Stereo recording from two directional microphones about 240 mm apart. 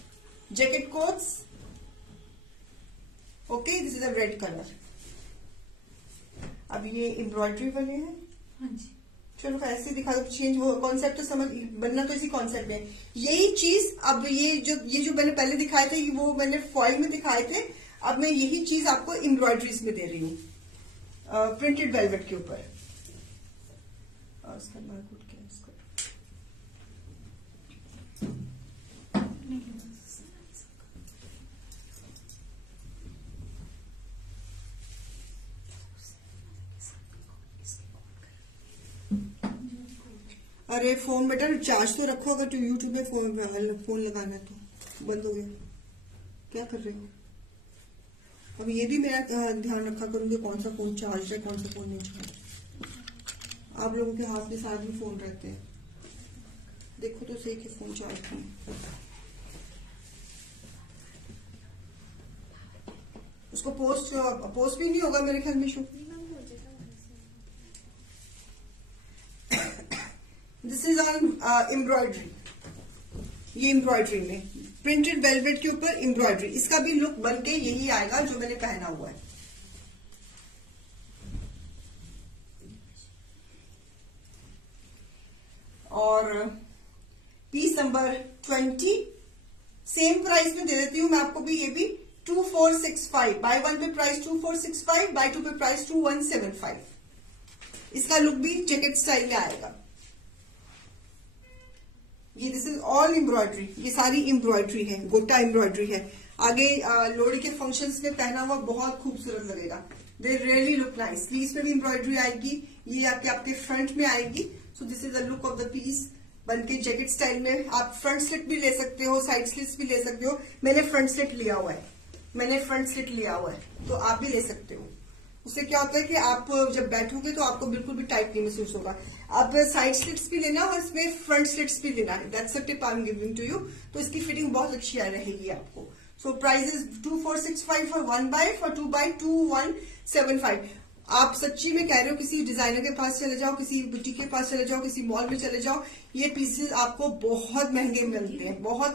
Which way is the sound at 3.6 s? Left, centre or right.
Centre.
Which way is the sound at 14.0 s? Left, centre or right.
Centre.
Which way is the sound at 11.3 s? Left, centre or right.
Centre.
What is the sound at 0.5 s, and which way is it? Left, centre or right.
A woman's voice, centre.